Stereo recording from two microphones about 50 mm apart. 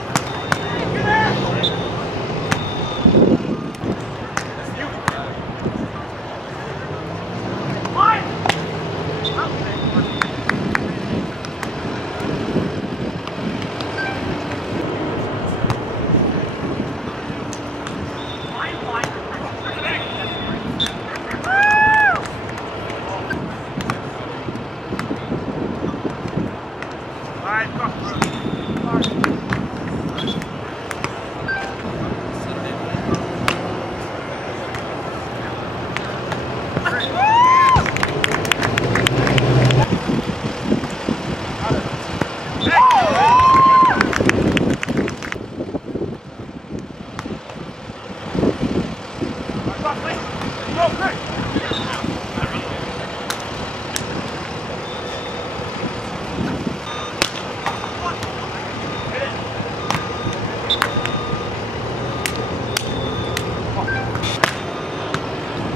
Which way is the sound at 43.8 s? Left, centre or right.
Centre.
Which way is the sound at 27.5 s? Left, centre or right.
Centre.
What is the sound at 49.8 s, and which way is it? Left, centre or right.
Vehicle, centre.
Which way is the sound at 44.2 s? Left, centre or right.
Centre.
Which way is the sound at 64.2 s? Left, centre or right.
Left.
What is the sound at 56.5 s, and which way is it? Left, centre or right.
Reversing beeps, centre.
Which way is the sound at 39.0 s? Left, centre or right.
Centre.